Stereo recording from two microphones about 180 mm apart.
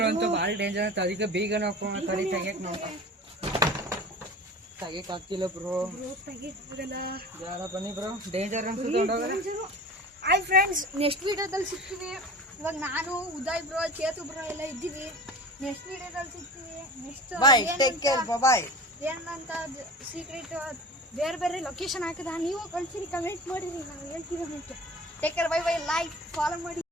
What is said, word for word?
ಅಂತ ಭಾಳ ಡೇಂಜರ್ ಅಂತ ಅದಕ್ಕೆ ಬೇಗ ನಾವು ಕರಿ ತೆಗಿಯಕ್ಕೆ ನಾವು ತೆಗಿಯಕ್ಕೆ ಆಗ್ತಿಲ್ಲ ಬ್ರೋ. ಯಾರ ಬನ್ನಿ ಬ್ರೋ, ಡೇಂಜರ್ ಅನ್ಸುತ್ತೆ. ಹಾಯ್ ಫ್ರೆಂಡ್ಸ್, ನೆಕ್ಸ್ಟ್ ವಿಡಿಯೋದಲ್ಲಿ ಸಿಗ್ತೀವಿ. ಇವಾಗ ನಾನು ಉದಯ್ ಬ್ರೋ ಚೇತು ಬ್ರೋ ಎಲ್ಲ ಇದ್ದೀವಿ. ನೆಕ್ಸ್ಟ್ ವಿಡಿಯೋದಲ್ಲಿ ಸಿಗ್ತೀವಿ. ನೆಕ್ಸ್ಟ್ ಬಾಯ್, ಟೇಕ್ ಕೇರ್, ಬಾಯ್. ಏನಂತ ಸೀಕ್ರೆಟ್ ಬೇರೆ ಬೇರೆ ಲೊಕೇಶನ್ ಹಾಕಿದ ನೀವು ಕಳ್ಸಿರಿ, ಕಮೆಂಟ್ ಮಾಡಿರಿ, ನಾವು ಹೇಳ್ತೀವಿ. Take care, bye bye. Like follow ಮಾಡಿ.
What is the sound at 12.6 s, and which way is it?
Speech, 10° right (ahead or behind).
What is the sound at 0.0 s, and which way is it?
Speech, 75° right (ahead or behind).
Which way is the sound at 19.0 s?
10° right (ahead or behind).